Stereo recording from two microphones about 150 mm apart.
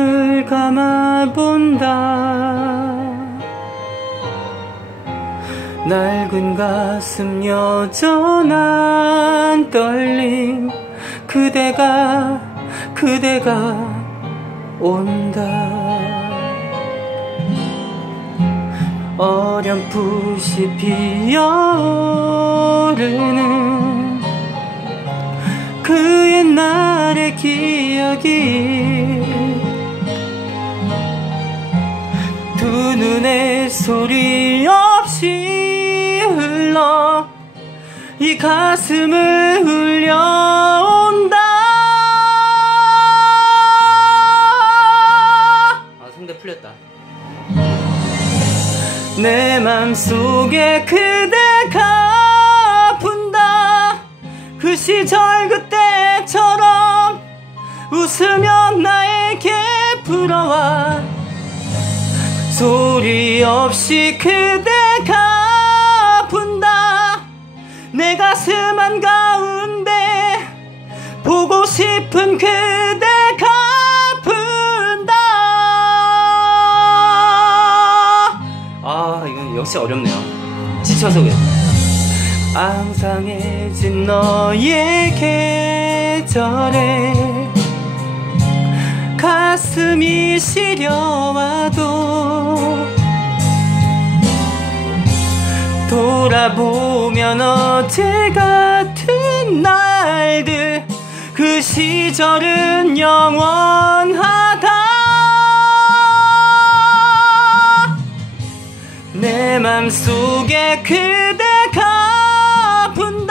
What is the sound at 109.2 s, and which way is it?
Music, 5° right (ahead or behind).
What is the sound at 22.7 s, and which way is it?
Music, 10° right (ahead or behind).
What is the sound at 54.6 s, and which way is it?
Music, 5° right (ahead or behind).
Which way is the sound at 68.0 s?
Centre (ahead or behind).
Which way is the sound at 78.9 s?
10° right (ahead or behind).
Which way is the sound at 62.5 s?
15° right (ahead or behind).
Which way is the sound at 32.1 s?
25° right (ahead or behind).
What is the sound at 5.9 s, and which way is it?
Music, 15° right (ahead or behind).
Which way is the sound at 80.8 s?
10° right (ahead or behind).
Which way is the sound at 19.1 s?
20° right (ahead or behind).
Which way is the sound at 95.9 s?
10° right (ahead or behind).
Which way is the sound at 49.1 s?
20° right (ahead or behind).